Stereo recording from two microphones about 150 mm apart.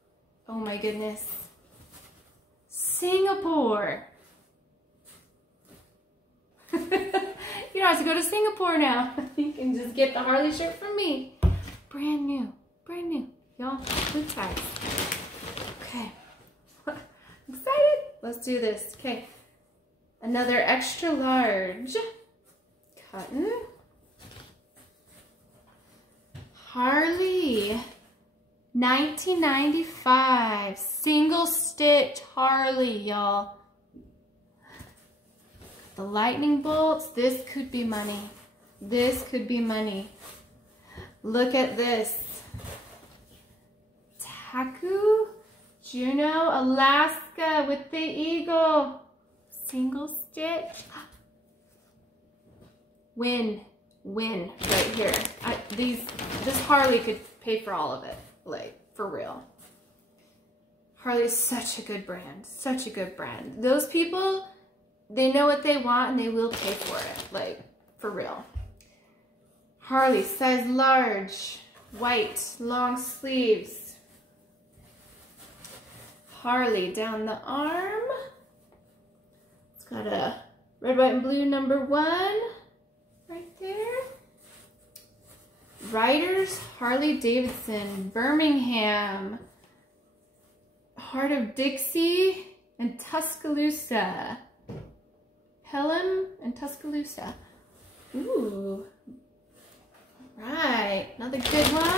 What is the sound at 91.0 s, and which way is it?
A woman's voice, 15° left (ahead or behind).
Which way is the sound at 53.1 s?
20° left (ahead or behind).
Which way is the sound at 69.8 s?
20° left (ahead or behind).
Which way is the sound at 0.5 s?
25° left (ahead or behind).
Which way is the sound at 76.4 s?
15° left (ahead or behind).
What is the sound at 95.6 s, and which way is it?
A woman's voice, 15° left (ahead or behind).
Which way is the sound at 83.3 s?
20° left (ahead or behind).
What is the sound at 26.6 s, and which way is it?
A woman's voice, 20° left (ahead or behind).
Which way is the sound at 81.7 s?
20° left (ahead or behind).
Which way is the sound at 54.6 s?
40° left (ahead or behind).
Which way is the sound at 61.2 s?
20° left (ahead or behind).